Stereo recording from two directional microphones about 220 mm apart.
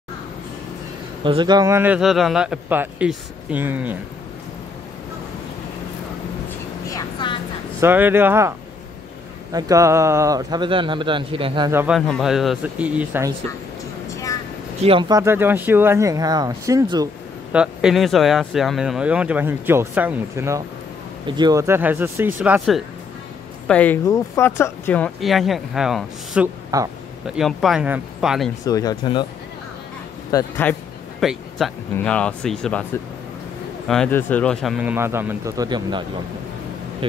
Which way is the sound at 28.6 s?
15° left (ahead or behind).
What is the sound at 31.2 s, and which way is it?
Speech, centre (ahead or behind).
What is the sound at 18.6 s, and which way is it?
Speech, centre (ahead or behind).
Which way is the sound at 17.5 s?
5° right (ahead or behind).